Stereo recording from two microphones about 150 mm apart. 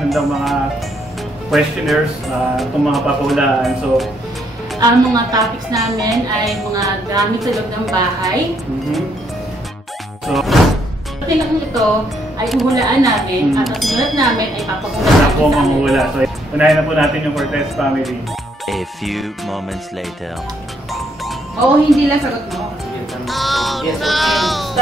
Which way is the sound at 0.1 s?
Centre (ahead or behind).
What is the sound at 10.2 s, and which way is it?
Speech, centre (ahead or behind).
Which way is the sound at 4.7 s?
25° right (ahead or behind).